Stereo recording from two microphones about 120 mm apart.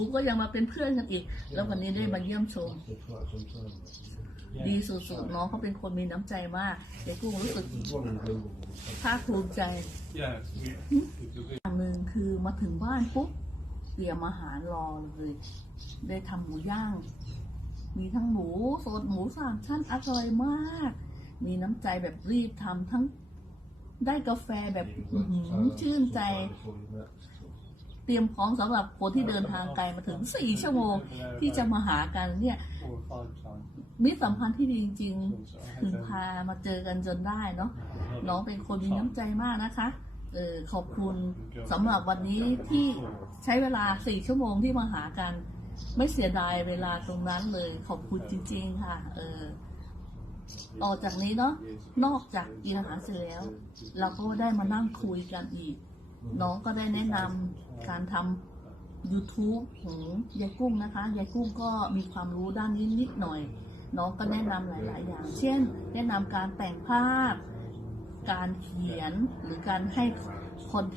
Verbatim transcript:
ก็ยังมาเป็นเพื่อนกันอีกแล้ววันนี้ได้มาเยี่ยมชมดีสุดๆน้องเขาเป็นคนมีน้ำใจมากเด็กกุ้งรู้สึกภาคภูมิใจอย่างหนึ่งคือมาถึงบ้านปุ๊บเตรียมอาหารรอเลยได้ทำหมูย่างมีทั้งหมูสดหมูสามชั้นอร่อยมากมีน้ำใจแบบรีบทำทั้งได้กาแฟแบบชื่นใจเตรียมพร้อมสำหรับคนที่เดินทางไกลมาถึงสี่ชั่วโมงที่จะมาหากันเนี่ยมิตรสัมพันธ์ที่ดีจริงๆถึงพามาเจอกันจนได้เนาะน้องเป็นคนมีน้ำใจมากนะคะเออขอบคุณสำหรับวันนี้ที่ใช้เวลาสี่ชั่วโมงที่มาหากันไม่เสียดายเวลาตรงนั้นเลยขอบคุณจริงๆค่ะเออต่อจากนี้เนาะนอกจากกินอาหารเสร็จแล้วเราก็ได้มานั่งคุยกันอีกน้องก็ได้แนะนำการทำ ยูทูบ ของยายกุ้งนะคะยายกุ้งก็มีความรู้ด้านนี้นิดหน่อยน้องก็แนะนำหลายๆอย่างเช่นแนะนำการแต่งภาพการเขียนหรือการให้คอนเท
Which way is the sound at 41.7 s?
25° left (ahead or behind).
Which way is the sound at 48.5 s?
20° left (ahead or behind).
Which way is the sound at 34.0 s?
25° left (ahead or behind).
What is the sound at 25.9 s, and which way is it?
A woman's voice, 25° left (ahead or behind).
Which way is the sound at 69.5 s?
25° left (ahead or behind).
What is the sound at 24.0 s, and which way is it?
A woman's voice, 25° left (ahead or behind).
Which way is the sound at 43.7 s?
25° left (ahead or behind).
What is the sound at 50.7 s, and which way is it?
A woman's voice, 25° left (ahead or behind).